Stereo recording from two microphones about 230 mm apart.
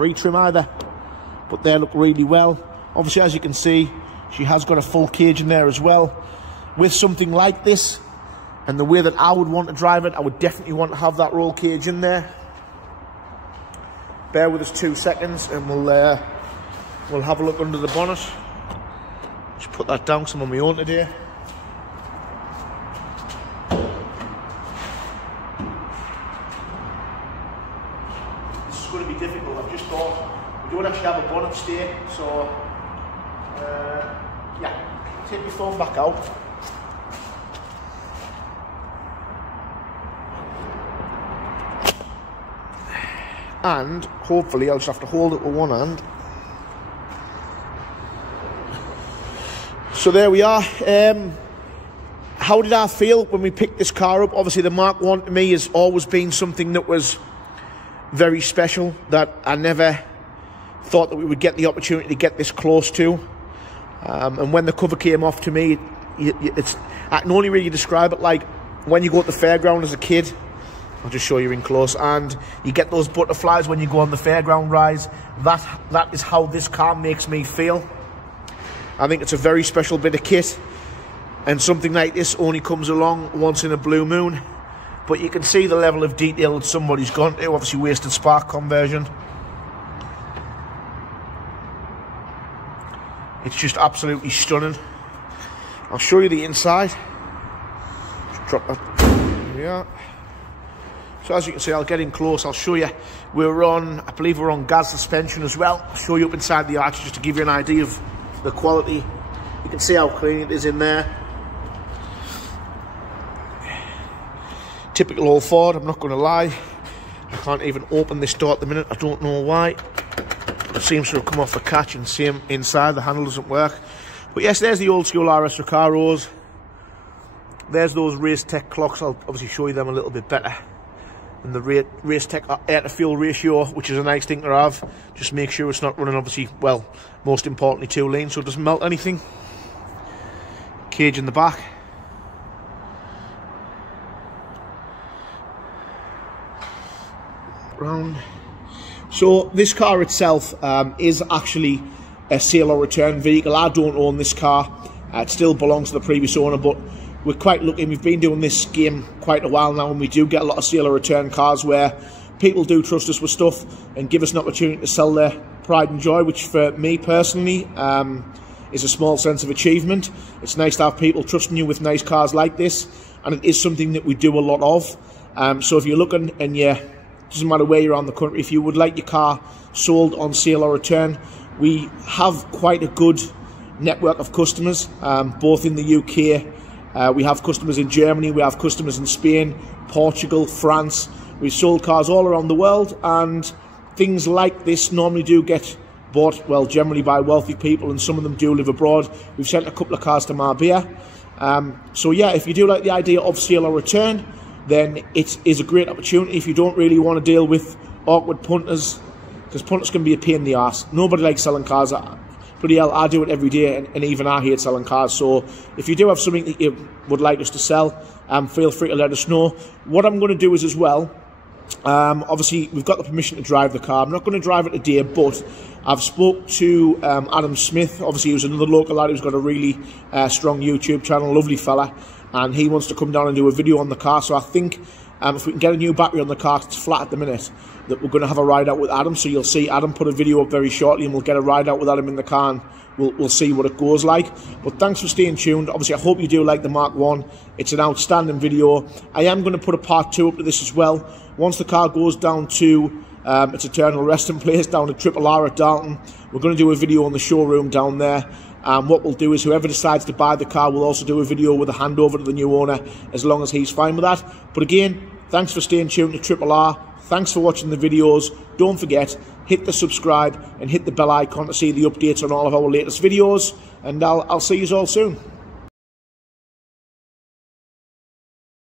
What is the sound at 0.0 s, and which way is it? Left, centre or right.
A man's voice, centre.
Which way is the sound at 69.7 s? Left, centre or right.
Centre.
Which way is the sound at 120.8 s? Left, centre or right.
Centre.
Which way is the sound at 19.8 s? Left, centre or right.
Centre.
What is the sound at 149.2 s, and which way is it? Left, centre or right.
Speech, centre.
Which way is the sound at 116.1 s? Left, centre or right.
Centre.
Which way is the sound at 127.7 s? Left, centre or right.
Centre.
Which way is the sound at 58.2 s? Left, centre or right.
Centre.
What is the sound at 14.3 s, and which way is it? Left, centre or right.
A man's voice, centre.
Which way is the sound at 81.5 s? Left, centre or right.
Centre.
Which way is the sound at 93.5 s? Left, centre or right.
Centre.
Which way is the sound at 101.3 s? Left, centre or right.
Centre.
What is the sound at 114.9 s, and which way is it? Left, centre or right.
A man's voice, centre.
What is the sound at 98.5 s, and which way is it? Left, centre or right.
Speech, centre.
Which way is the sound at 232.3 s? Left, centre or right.
Centre.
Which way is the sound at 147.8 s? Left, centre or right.
Centre.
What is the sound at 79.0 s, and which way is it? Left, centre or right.
A man's voice, centre.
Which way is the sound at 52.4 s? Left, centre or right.
Centre.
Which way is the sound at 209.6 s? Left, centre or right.
Centre.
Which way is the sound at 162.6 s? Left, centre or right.
Centre.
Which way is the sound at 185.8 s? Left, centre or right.
Centre.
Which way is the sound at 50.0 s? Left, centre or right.
Centre.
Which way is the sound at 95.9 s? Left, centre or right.
Centre.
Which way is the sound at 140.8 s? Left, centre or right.
Centre.